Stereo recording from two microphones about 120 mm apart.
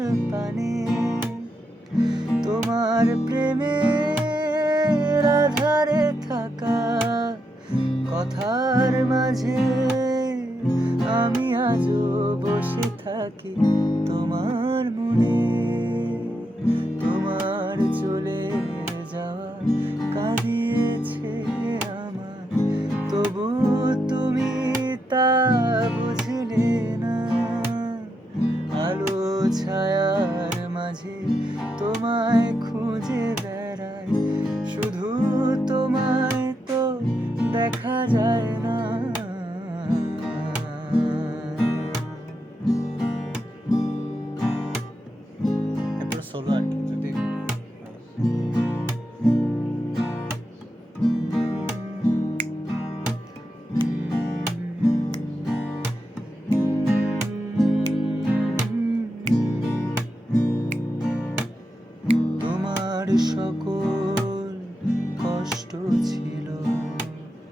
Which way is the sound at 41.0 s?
40° right (ahead or behind).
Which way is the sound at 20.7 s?
45° right (ahead or behind).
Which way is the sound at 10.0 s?
35° right (ahead or behind).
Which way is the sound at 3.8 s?
10° right (ahead or behind).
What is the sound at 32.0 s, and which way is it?
Music, 40° right (ahead or behind).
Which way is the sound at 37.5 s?
40° right (ahead or behind).